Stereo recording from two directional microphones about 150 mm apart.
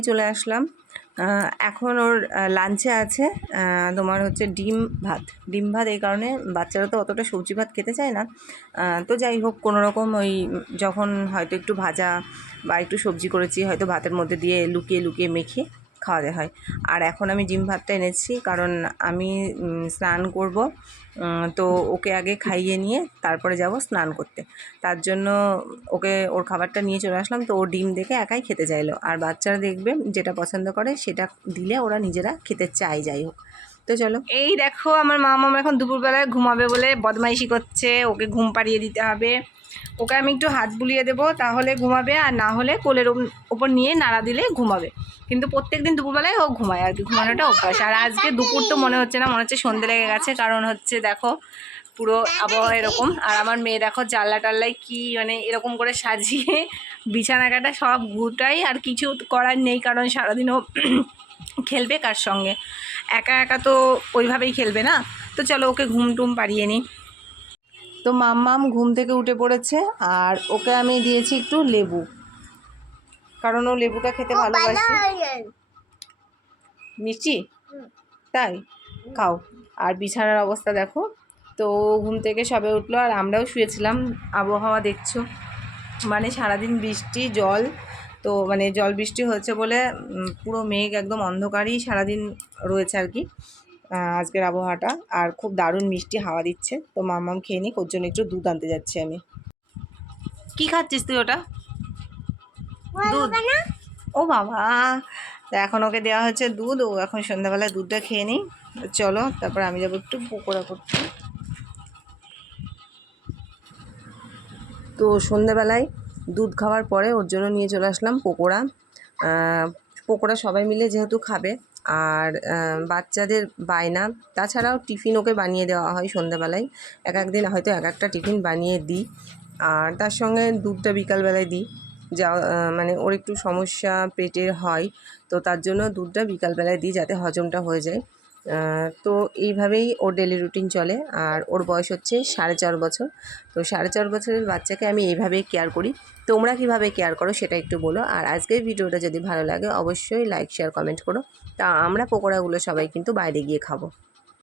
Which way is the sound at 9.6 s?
5° right (ahead or behind).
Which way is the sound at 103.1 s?
5° right (ahead or behind).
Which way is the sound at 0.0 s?
25° right (ahead or behind).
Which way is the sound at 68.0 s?
30° right (ahead or behind).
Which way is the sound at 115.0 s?
30° right (ahead or behind).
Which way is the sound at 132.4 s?
25° right (ahead or behind).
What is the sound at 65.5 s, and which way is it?
Speech, 10° left (ahead or behind).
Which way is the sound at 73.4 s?
10° right (ahead or behind).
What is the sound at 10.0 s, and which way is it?
Speech, 5° left (ahead or behind).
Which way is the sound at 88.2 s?
5° left (ahead or behind).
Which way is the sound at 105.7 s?
15° left (ahead or behind).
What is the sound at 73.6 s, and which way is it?
Speech, 5° left (ahead or behind).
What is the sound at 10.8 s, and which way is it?
Speech, 15° right (ahead or behind).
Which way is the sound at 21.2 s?
5° right (ahead or behind).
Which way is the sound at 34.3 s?
15° left (ahead or behind).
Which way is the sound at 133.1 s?
25° right (ahead or behind).